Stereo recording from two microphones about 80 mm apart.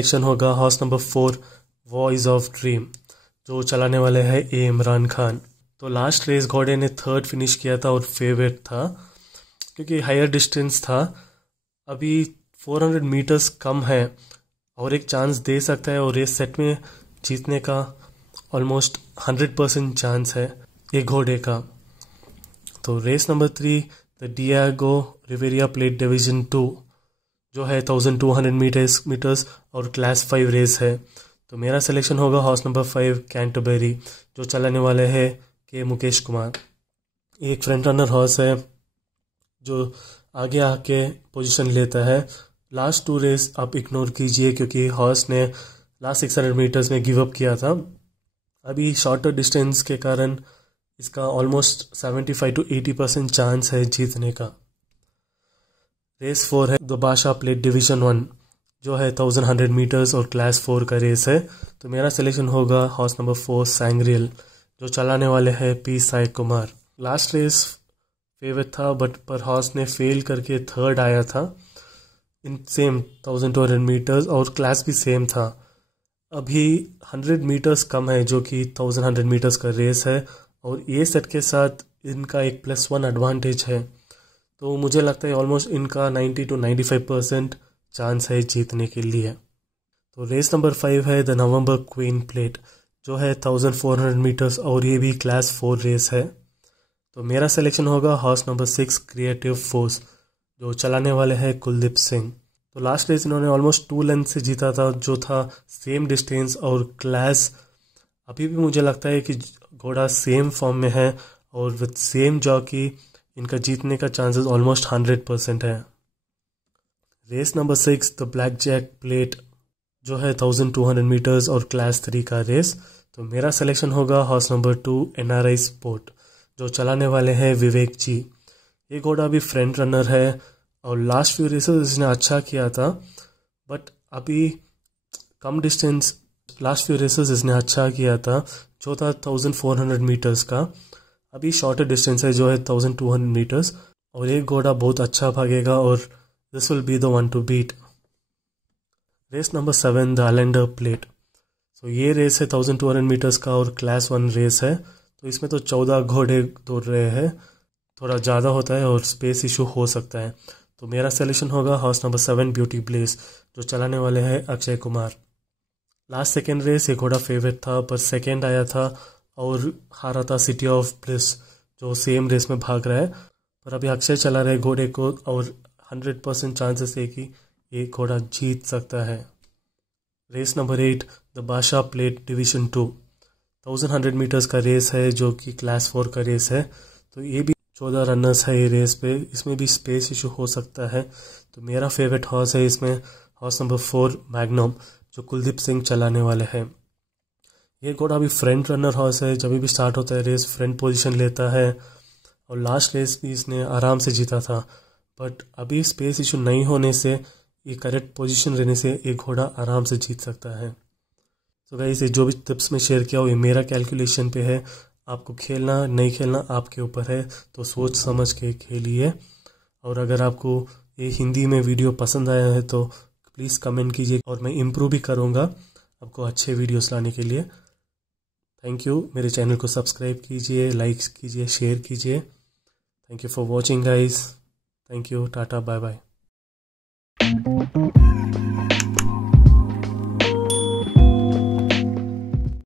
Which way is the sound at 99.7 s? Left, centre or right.
Right.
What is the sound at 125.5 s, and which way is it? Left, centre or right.
Speech, right.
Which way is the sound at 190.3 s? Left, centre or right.
Right.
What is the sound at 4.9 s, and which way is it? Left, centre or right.
Speech, right.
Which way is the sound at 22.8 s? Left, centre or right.
Right.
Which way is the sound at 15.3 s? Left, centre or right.
Right.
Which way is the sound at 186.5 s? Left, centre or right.
Right.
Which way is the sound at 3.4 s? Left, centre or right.
Right.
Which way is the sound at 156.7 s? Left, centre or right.
Right.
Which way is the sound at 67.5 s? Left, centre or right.
Right.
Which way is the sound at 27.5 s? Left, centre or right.
Right.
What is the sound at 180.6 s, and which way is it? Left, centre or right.
Speech, right.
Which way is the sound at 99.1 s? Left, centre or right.
Centre.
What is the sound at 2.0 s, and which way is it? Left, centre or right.
Speech, right.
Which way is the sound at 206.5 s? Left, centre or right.
Right.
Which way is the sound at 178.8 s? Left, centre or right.
Right.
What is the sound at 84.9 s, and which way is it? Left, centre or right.
Speech, right.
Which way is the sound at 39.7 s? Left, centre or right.
Right.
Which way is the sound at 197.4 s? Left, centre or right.
Right.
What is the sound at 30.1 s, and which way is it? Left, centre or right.
Speech, right.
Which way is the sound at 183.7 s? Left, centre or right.
Right.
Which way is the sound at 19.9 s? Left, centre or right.
Right.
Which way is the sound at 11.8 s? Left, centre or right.
Centre.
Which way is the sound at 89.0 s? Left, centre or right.
Right.